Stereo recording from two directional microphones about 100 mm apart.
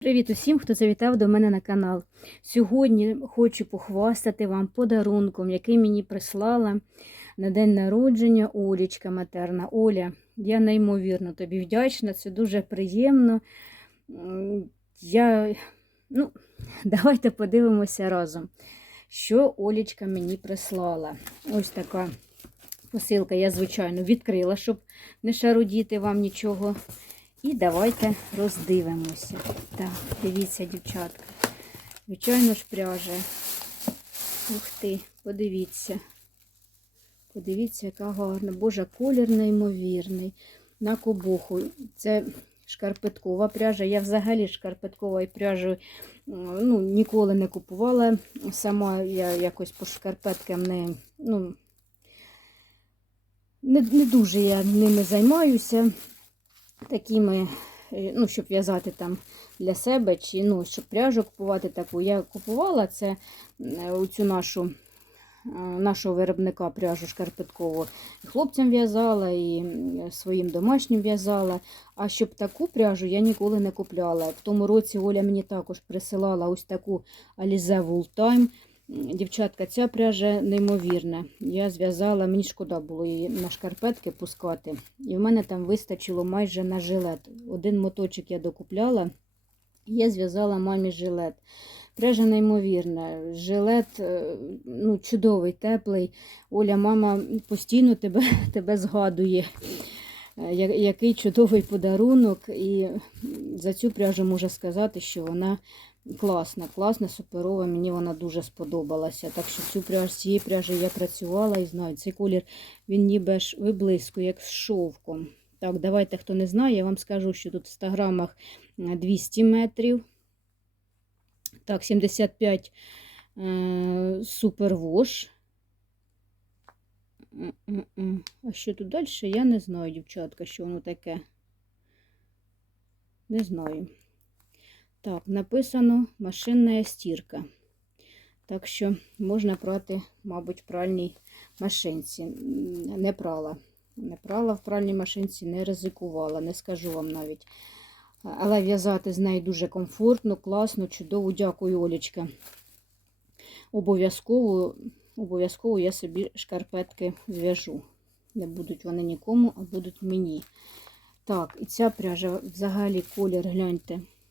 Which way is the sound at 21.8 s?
15° right (ahead or behind).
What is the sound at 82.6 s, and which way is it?
Speech, 35° right (ahead or behind).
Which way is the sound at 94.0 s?
40° right (ahead or behind).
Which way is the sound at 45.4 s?
5° right (ahead or behind).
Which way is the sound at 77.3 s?
60° right (ahead or behind).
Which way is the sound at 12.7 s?
25° right (ahead or behind).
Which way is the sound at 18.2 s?
35° right (ahead or behind).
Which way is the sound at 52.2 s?
30° right (ahead or behind).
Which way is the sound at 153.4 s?
60° right (ahead or behind).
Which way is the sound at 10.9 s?
5° left (ahead or behind).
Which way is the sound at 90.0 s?
35° right (ahead or behind).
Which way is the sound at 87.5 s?
60° right (ahead or behind).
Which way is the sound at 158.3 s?
45° right (ahead or behind).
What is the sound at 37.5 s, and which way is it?
Speech, 30° right (ahead or behind).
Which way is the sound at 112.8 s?
90° right.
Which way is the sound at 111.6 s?
55° right (ahead or behind).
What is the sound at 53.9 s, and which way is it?
Speech, 35° right (ahead or behind).